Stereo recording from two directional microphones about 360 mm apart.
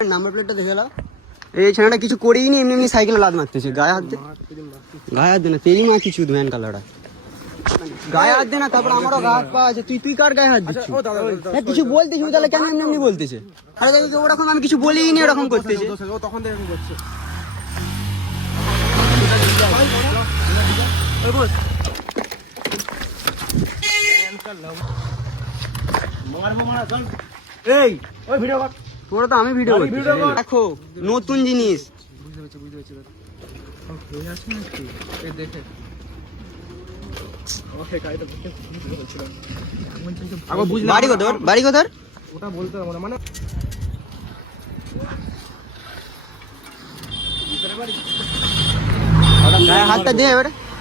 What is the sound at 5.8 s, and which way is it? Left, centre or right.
Speech, centre.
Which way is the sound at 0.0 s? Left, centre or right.
Centre.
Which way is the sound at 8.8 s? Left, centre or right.
Right.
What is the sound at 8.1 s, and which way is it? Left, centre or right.
Speech, centre.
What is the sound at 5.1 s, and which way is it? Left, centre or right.
Speech, right.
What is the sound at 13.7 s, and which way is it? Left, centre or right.
A man's voice, centre.